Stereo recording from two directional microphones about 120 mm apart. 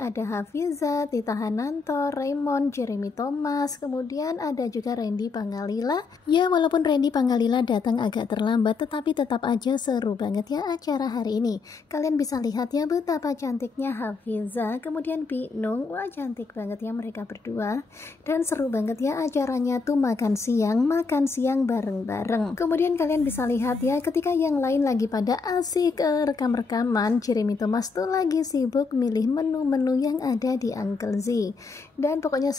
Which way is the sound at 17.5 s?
20° left (ahead or behind).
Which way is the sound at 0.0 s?
25° left (ahead or behind).